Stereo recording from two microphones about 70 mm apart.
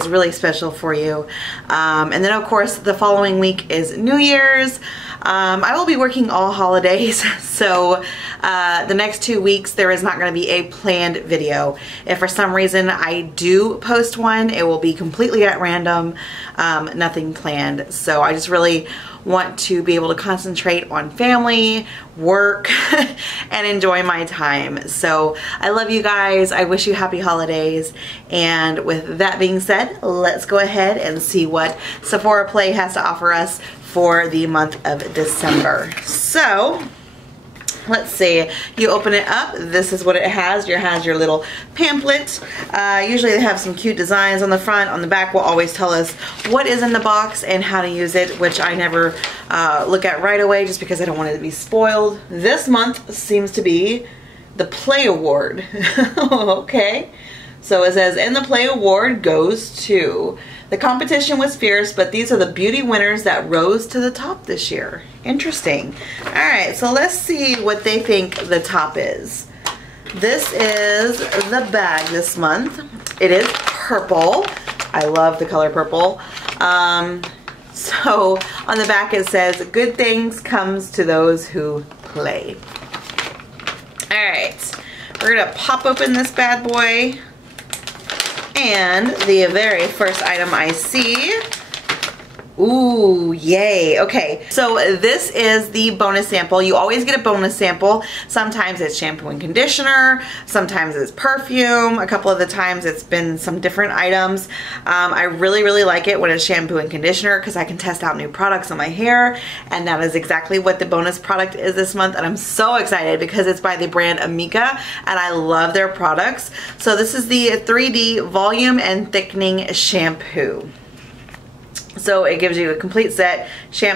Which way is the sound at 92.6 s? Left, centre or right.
Centre.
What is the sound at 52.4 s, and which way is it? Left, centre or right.
Speech, centre.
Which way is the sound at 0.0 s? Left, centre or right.
Centre.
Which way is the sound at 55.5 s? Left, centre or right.
Centre.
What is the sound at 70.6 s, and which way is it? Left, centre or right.
A woman's voice, right.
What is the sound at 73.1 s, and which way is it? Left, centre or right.
Speech, centre.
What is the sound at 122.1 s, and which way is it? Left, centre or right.
A woman's voice, centre.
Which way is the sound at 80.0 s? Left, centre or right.
Right.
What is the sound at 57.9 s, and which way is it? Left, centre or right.
Speech, centre.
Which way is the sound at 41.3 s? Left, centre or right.
Centre.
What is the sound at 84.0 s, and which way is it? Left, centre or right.
Speech, centre.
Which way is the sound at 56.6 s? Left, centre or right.
Centre.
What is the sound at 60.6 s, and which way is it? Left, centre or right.
A woman's voice, centre.